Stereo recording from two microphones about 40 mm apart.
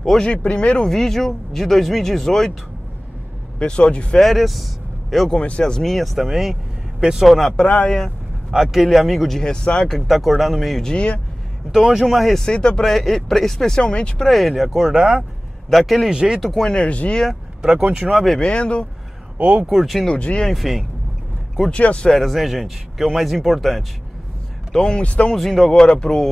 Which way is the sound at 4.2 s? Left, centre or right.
Centre.